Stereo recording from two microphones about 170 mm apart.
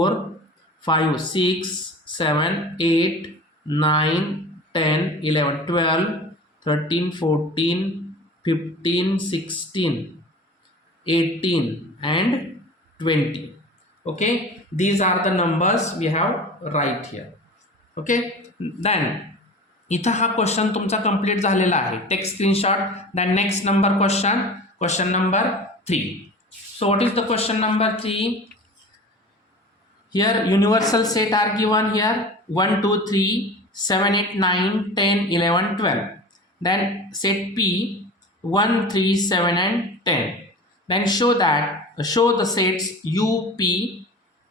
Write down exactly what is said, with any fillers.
Four five six seven eight nine ten eleven twelve thirteen fourteen fifteen sixteen eighteen and twenty. Okay, these are the numbers we have right here. Okay, then इथं हा question तुमचा complete झालेला आहे. Take screenshot. then next number question, question number three. So what is the question number three? Here universal set are given here one two three seven eight nine ten eleven twelve. Then set P one three seven and ten. Then show that show the sets U, P,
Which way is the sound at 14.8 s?
40° left (ahead or behind).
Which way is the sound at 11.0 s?
30° left (ahead or behind).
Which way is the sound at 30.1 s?
25° left (ahead or behind).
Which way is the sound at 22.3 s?
40° left (ahead or behind).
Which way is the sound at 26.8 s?
35° left (ahead or behind).